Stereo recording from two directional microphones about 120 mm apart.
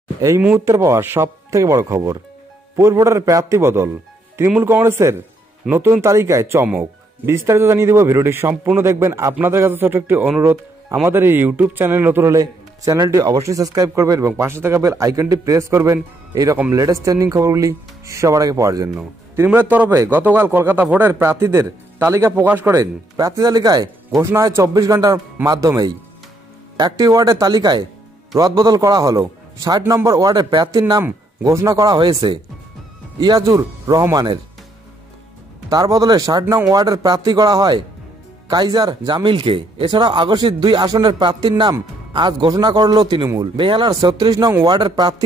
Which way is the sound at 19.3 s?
15° right (ahead or behind).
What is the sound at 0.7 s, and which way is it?
Speech, 25° right (ahead or behind).